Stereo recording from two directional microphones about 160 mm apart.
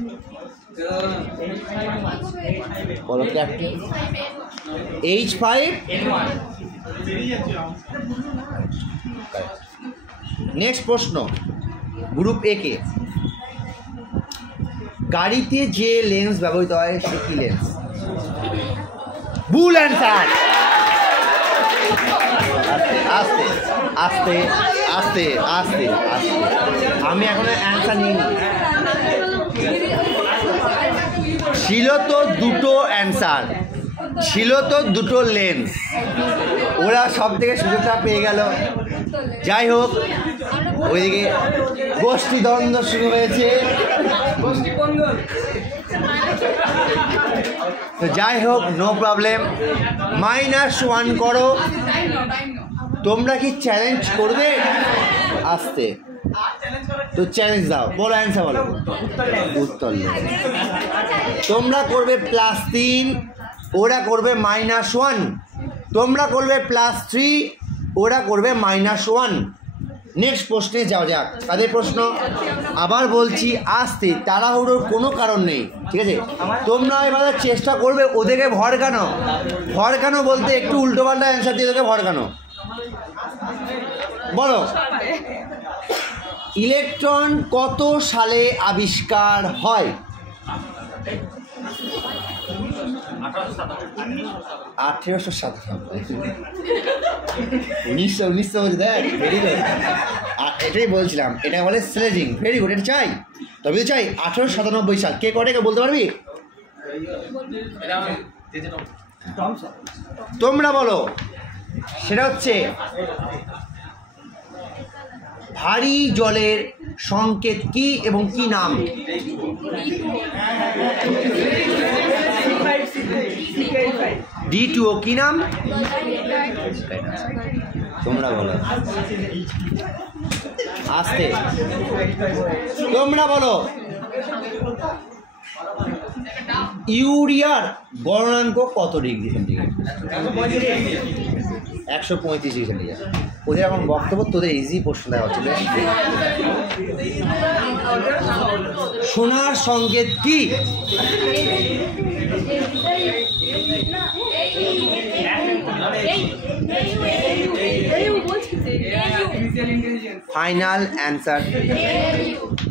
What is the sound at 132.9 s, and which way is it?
A man's voice, 45° right (ahead or behind).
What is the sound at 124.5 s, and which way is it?
A man's voice, 5° left (ahead or behind).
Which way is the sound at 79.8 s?
20° right (ahead or behind).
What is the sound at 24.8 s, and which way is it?
A man's voice, centre (ahead or behind).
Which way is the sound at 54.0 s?
40° right (ahead or behind).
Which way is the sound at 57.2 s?
40° right (ahead or behind).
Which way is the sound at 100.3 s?
55° right (ahead or behind).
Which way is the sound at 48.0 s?
10° left (ahead or behind).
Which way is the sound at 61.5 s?
35° right (ahead or behind).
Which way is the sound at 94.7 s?
40° right (ahead or behind).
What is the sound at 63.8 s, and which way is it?
A man's voice, 25° right (ahead or behind).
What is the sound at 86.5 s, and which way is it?
Speech, 35° right (ahead or behind).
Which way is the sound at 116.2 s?
5° left (ahead or behind).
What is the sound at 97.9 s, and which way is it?
Speech, 40° right (ahead or behind).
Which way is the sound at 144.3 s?
5° left (ahead or behind).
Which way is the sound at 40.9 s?
Centre (ahead or behind).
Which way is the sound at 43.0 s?
35° right (ahead or behind).